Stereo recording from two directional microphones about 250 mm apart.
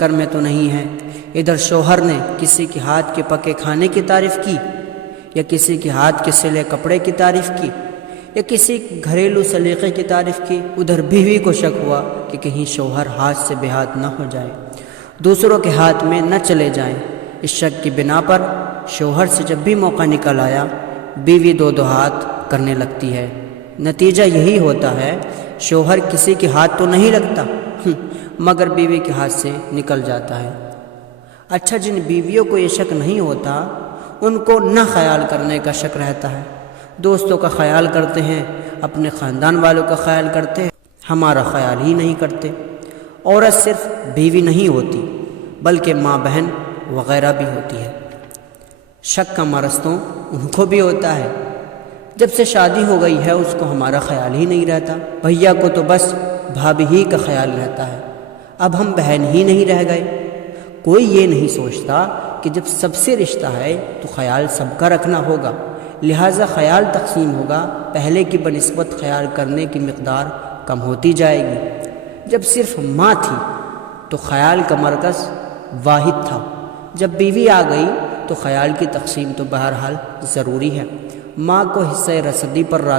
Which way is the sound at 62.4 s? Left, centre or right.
Right.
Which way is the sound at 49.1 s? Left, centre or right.
Right.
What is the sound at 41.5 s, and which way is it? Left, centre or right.
Speech, right.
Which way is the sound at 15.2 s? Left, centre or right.
Right.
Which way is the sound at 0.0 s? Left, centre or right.
Right.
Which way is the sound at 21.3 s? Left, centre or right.
Right.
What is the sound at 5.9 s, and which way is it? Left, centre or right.
A man's voice, right.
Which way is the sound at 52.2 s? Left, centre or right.
Right.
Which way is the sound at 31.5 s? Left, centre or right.
Right.